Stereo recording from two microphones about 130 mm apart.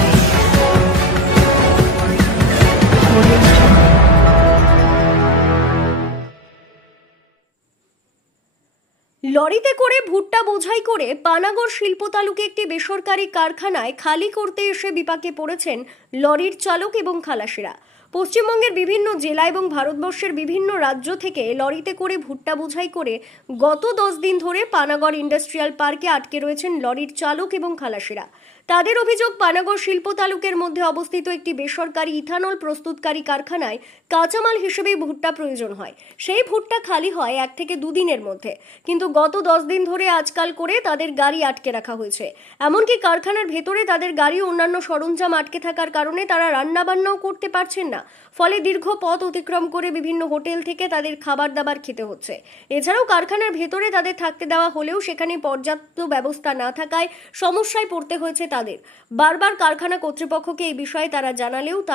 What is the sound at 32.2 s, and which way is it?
A woman's voice, 5° left (ahead or behind).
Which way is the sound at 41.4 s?
15° left (ahead or behind).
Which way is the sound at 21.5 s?
5° left (ahead or behind).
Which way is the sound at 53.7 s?
10° left (ahead or behind).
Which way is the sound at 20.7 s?
5° left (ahead or behind).